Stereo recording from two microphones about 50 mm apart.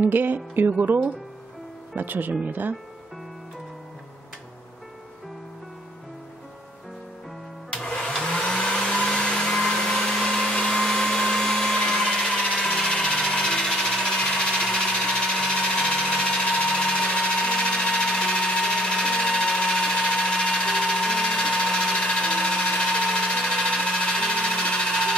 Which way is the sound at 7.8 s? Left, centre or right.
Centre.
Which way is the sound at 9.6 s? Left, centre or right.
Centre.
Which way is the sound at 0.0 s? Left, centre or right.
Right.